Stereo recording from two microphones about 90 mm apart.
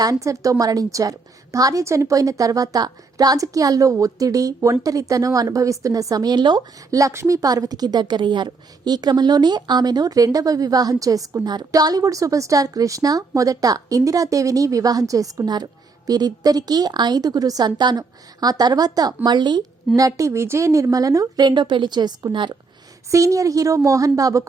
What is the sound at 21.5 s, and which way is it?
A woman's voice, 60° right (ahead or behind).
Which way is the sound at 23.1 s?
35° right (ahead or behind).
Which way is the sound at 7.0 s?
35° right (ahead or behind).